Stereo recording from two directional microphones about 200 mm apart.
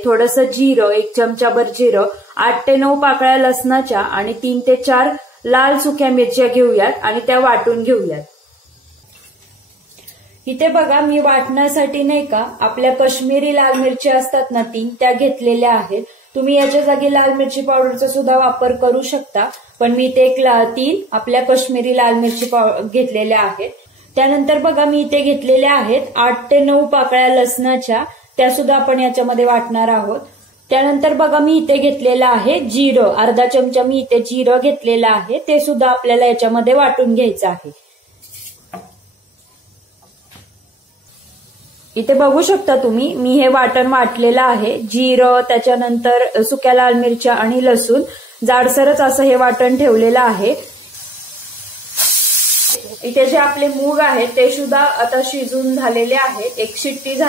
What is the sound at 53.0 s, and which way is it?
A woman's voice, 15° right (ahead or behind).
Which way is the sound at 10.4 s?
40° right (ahead or behind).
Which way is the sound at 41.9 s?
15° right (ahead or behind).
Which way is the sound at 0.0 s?
10° right (ahead or behind).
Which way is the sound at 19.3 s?
40° right (ahead or behind).